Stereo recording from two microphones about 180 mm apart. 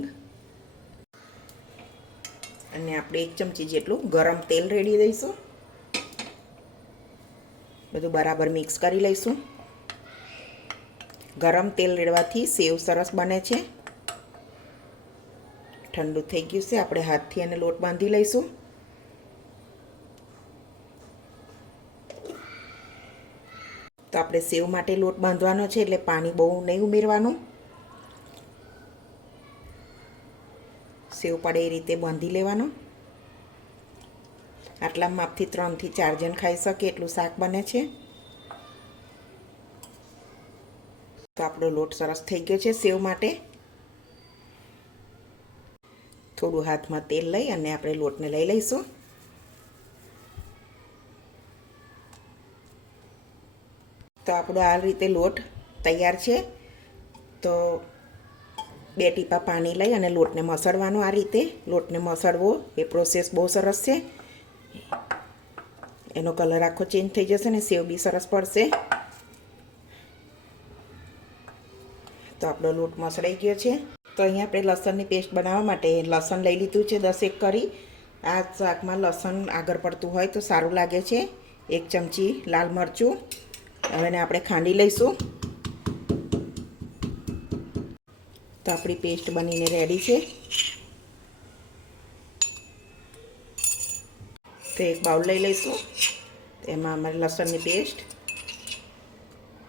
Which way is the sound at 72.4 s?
35° left (ahead or behind).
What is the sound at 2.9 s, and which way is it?
Speech, 45° left (ahead or behind).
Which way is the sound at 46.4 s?
35° left (ahead or behind).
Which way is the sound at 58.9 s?
40° left (ahead or behind).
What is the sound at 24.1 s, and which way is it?
Speech, 40° left (ahead or behind).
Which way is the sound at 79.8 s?
45° left (ahead or behind).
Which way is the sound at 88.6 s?
30° left (ahead or behind).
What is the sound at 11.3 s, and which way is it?
Speech, 35° left (ahead or behind).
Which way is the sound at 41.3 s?
40° left (ahead or behind).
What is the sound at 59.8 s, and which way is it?
A woman's voice, 35° left (ahead or behind).